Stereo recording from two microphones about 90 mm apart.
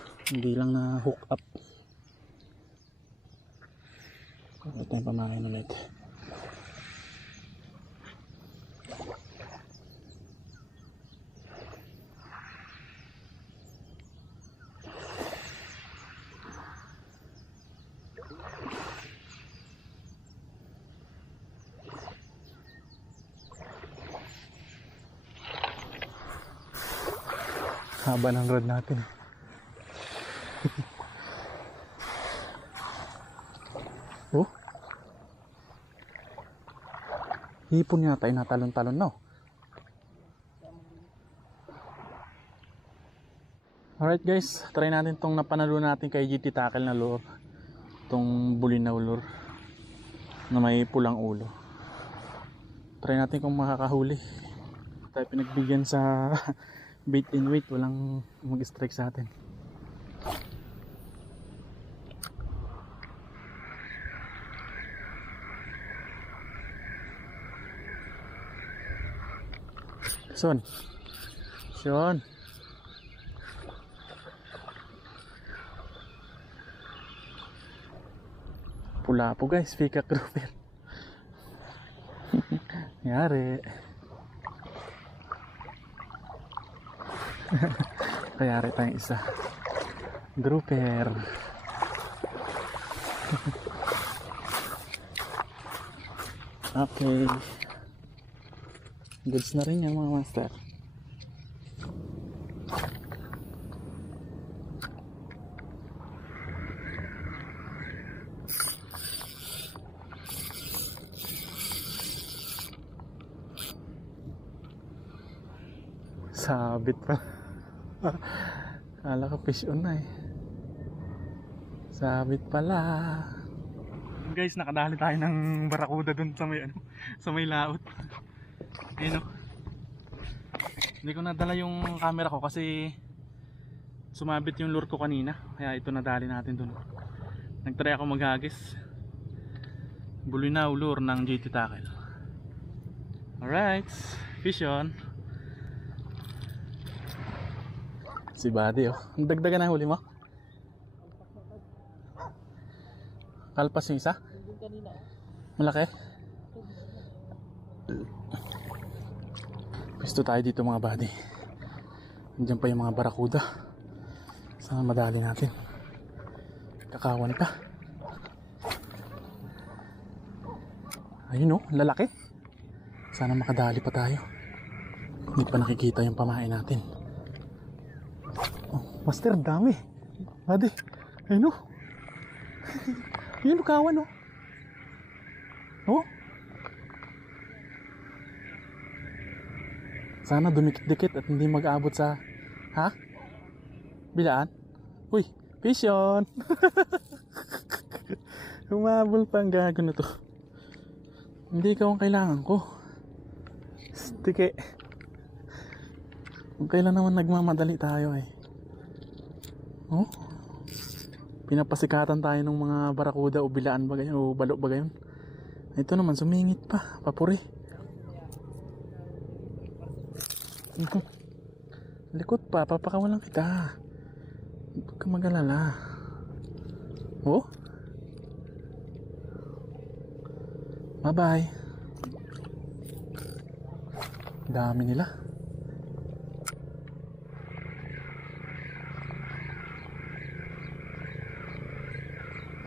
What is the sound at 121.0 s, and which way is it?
Vehicle, 25° left (ahead or behind).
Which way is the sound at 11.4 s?
25° right (ahead or behind).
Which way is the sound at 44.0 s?
50° right (ahead or behind).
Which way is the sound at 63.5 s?
25° left (ahead or behind).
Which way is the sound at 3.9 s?
20° right (ahead or behind).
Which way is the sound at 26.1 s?
30° left (ahead or behind).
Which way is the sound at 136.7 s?
15° left (ahead or behind).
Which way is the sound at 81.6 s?
40° left (ahead or behind).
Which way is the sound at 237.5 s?
25° left (ahead or behind).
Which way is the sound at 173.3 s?
65° right (ahead or behind).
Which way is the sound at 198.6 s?
45° right (ahead or behind).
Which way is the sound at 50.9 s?
55° right (ahead or behind).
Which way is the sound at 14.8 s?
30° right (ahead or behind).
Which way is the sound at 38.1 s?
65° right (ahead or behind).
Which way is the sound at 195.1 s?
55° right (ahead or behind).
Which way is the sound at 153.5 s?
55° right (ahead or behind).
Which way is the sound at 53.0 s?
55° right (ahead or behind).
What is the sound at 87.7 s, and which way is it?
Boat, 25° left (ahead or behind).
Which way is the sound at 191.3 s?
70° right (ahead or behind).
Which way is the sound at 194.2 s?
55° right (ahead or behind).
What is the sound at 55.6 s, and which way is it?
Speech, 60° right (ahead or behind).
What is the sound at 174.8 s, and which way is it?
Wild animals, 30° left (ahead or behind).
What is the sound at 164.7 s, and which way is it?
Speech, 50° right (ahead or behind).